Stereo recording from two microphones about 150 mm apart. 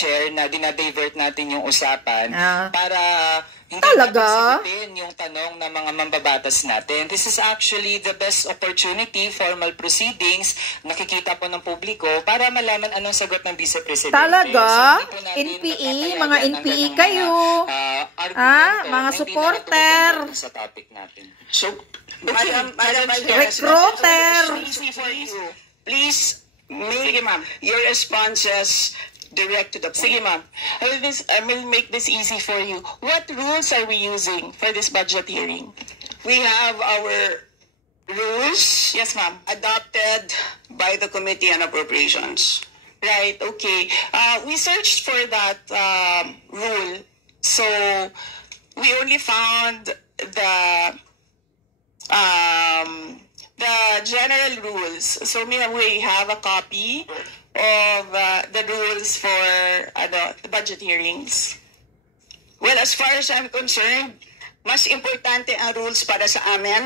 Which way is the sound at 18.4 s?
5° right (ahead or behind).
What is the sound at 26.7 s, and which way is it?
Speech, 35° left (ahead or behind).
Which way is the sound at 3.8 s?
10° right (ahead or behind).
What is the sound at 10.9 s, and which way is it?
Speech, 30° left (ahead or behind).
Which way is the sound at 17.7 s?
75° left (ahead or behind).